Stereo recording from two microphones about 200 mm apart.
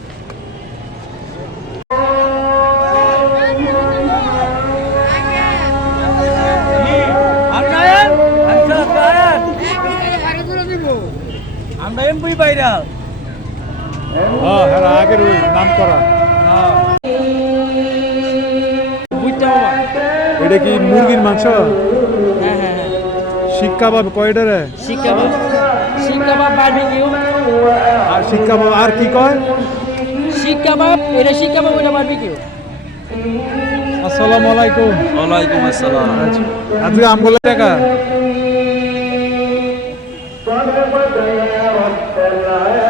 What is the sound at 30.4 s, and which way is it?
A man's voice, 30° left (ahead or behind).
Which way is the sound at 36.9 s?
15° left (ahead or behind).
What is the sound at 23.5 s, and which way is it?
Speech, 10° left (ahead or behind).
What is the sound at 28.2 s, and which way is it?
Speech, 10° left (ahead or behind).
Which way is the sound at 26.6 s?
30° left (ahead or behind).